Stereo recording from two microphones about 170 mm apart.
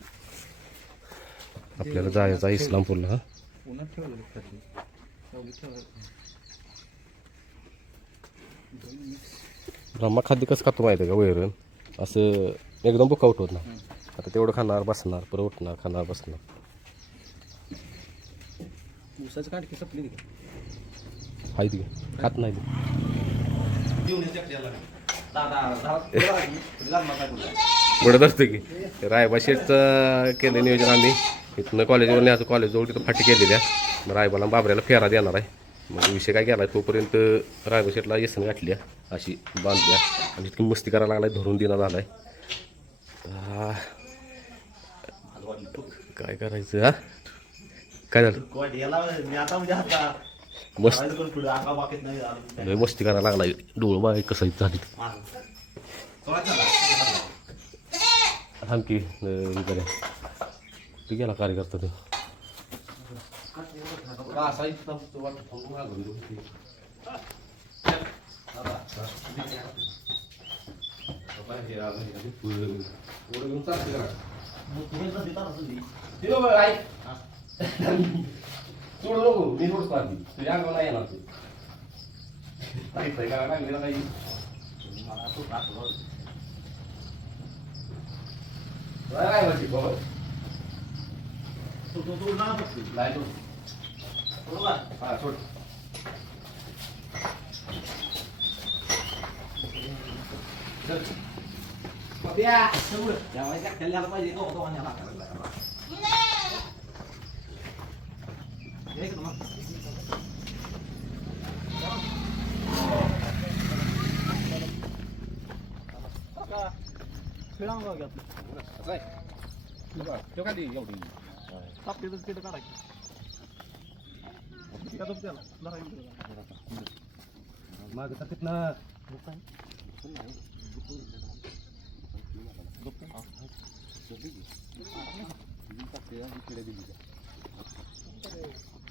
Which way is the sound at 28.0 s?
10° right (ahead or behind).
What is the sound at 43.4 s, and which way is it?
Speech, 20° right (ahead or behind).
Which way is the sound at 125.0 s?
Centre (ahead or behind).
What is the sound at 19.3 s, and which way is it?
Speech, 90° right.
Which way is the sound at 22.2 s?
45° right (ahead or behind).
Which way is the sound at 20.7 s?
50° left (ahead or behind).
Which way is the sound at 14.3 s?
10° right (ahead or behind).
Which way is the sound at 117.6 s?
15° right (ahead or behind).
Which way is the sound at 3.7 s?
65° right (ahead or behind).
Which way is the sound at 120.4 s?
25° right (ahead or behind).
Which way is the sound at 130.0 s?
25° right (ahead or behind).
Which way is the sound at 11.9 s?
35° right (ahead or behind).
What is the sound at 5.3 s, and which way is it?
Speech, 55° right (ahead or behind).